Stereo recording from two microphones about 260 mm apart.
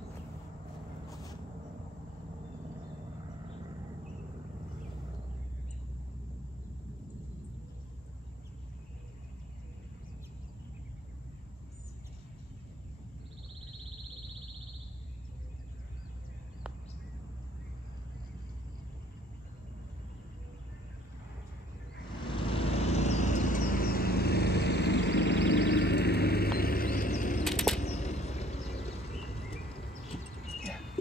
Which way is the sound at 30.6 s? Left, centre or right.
Centre.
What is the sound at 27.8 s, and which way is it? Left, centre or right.
Arrow, left.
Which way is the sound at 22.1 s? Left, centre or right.
Centre.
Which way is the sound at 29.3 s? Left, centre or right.
Left.